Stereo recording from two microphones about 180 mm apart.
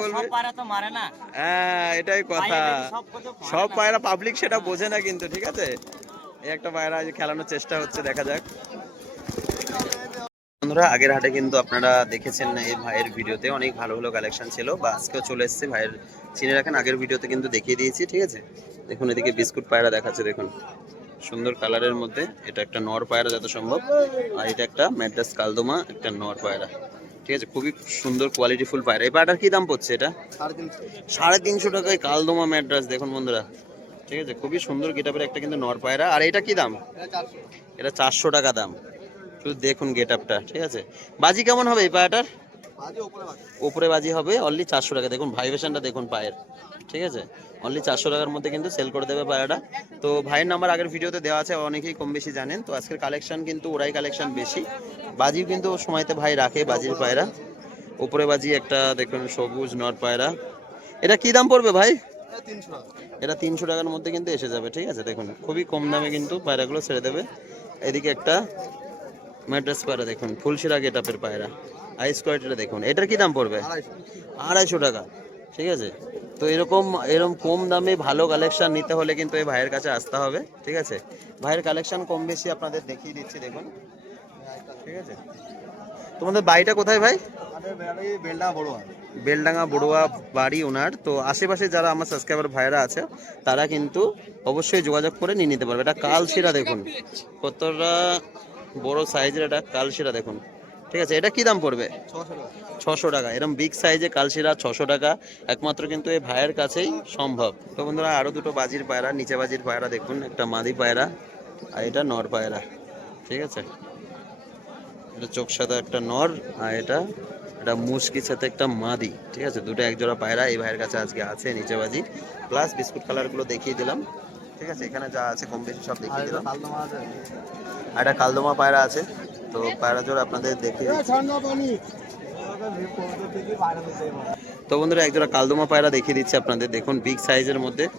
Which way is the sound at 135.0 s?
15° right (ahead or behind).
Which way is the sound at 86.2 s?
10° right (ahead or behind).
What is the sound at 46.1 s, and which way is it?
A man's voice, 5° right (ahead or behind).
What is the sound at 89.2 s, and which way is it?
Speech, 15° right (ahead or behind).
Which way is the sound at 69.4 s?
10° right (ahead or behind).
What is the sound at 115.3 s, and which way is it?
A man's voice, 5° right (ahead or behind).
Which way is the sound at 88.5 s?
10° left (ahead or behind).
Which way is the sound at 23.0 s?
5° right (ahead or behind).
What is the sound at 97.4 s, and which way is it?
A man's voice, 5° right (ahead or behind).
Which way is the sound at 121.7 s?
25° right (ahead or behind).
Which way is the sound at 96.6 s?
60° right (ahead or behind).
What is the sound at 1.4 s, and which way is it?
Speech, 15° right (ahead or behind).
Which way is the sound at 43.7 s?
15° right (ahead or behind).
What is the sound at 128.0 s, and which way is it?
A man's voice, 10° right (ahead or behind).